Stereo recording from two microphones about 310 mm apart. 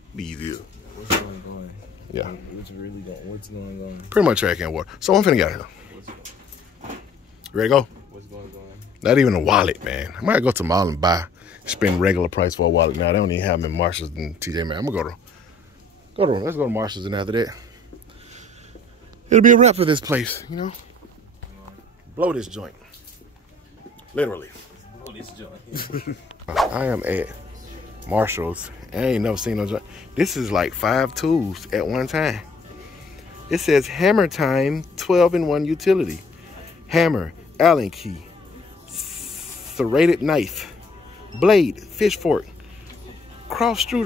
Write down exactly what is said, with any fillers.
Diesel. What's going on? Yeah. What's really going? What's going on? Pretty much track and water. So I'm finna get out here. What's going on? Ready to go? What's going on? Not even a wallet, man. I might go to mall and buy, spend regular price for a wallet. Now they don't even have them in Marshalls and T J Maxx. I'm gonna go to, go to, let's go to Marshalls, and after that, it'll be a wrap for this place, you know. Blow this joint, literally. Blow this joint. I am at Marshalls. I ain't never seen no joint. This is like five tools at one time. It says Hammer Time twelve in one utility. Hammer, Allen key, serrated knife, blade, fish fork, cross screw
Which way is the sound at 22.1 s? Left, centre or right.
Centre.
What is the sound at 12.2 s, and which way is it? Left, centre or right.
Speech, left.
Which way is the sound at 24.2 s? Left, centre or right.
Centre.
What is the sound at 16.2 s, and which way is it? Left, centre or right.
Speech, centre.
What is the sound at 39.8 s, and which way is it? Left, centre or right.
Speech, centre.